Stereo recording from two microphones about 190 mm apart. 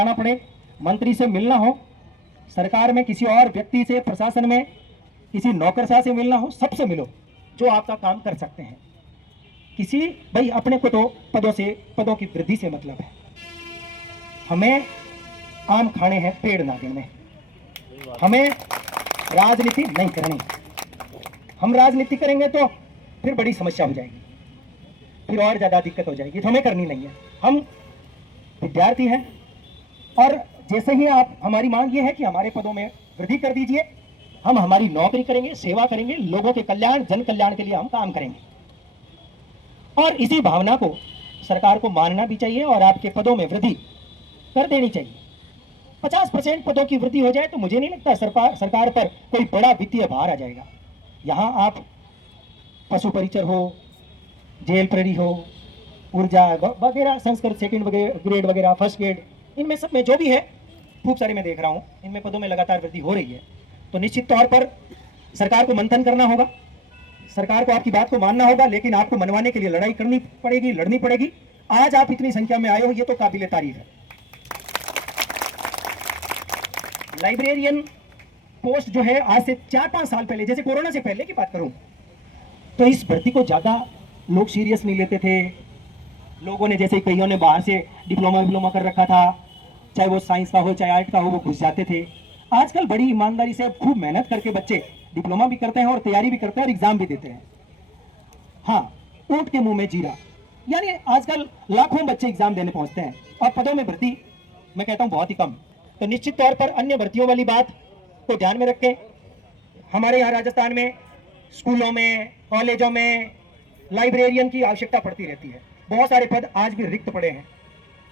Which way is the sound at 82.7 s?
40° right (ahead or behind).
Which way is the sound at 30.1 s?
35° right (ahead or behind).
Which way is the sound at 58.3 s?
20° right (ahead or behind).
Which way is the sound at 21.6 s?
35° right (ahead or behind).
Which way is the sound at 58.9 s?
40° right (ahead or behind).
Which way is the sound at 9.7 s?
35° right (ahead or behind).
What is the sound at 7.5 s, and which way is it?
Speech, 45° right (ahead or behind).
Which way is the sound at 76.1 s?
10° left (ahead or behind).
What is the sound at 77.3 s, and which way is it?
A woman's voice, 70° right (ahead or behind).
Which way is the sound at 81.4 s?
40° right (ahead or behind).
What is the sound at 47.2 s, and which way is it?
Speech, 40° right (ahead or behind).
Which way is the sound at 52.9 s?
35° right (ahead or behind).